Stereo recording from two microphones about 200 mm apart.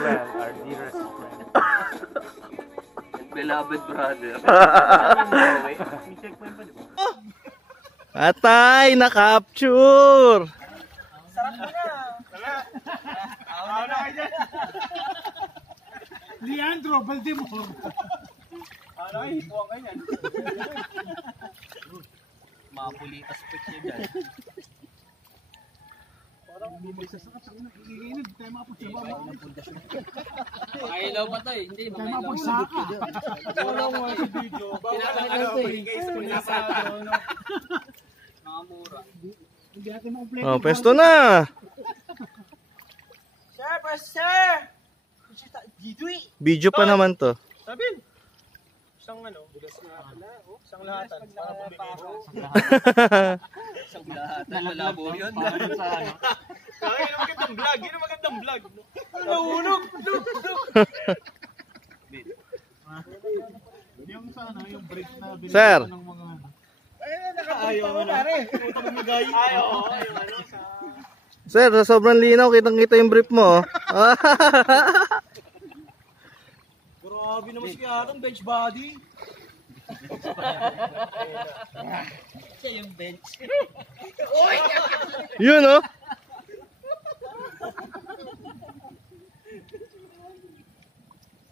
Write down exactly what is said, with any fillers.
Well, our dearest friend. Beloved brother. Atay, na-capture! Sarap mo na! Wala! Ako na kayo dyan! Leandro, Baltimore! Ano kayo, hipuan kayo yan? Mapulitas pit nyo dyan. Parang hindi magsasakat sa unang higiginin, hindi tayo mapagsabaw. Makailaw pa to eh, hindi makailaw. Tayo mapagsaka. Wala mo sa video. Pinapakalaw ko eh. Pinapakalaw ko. Mga mura. Hindi natin makumpleto. Oh, pesto na! Sir, press sir! Video pa naman to. Sabihin! Isang ano, bulas na pala. Isang lahatan. Para pumigay. Isang lahatan. Malabo yun. Kaya yun ang magandang vlog. Yun ang magandang vlog. Naunog! Duk! Duk! Yung sa ano, yung break na binigyan ng mga ano. Ayun, nakapagta mo pare. Ayaw, yung ano sa... Sir, sa sobrang linaw, kitang-kita yung brief mo. Grabe naman si Adam, bench body. Siya yung bench. Yun oh.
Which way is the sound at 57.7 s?
50° left (ahead or behind).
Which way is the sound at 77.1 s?
45° left (ahead or behind).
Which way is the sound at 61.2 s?
55° right (ahead or behind).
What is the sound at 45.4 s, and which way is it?
Dog, 10° left (ahead or behind).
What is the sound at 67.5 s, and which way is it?
A man's voice, 45° left (ahead or behind).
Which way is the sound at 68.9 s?
45° left (ahead or behind).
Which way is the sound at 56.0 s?
45° left (ahead or behind).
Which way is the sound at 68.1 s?
15° right (ahead or behind).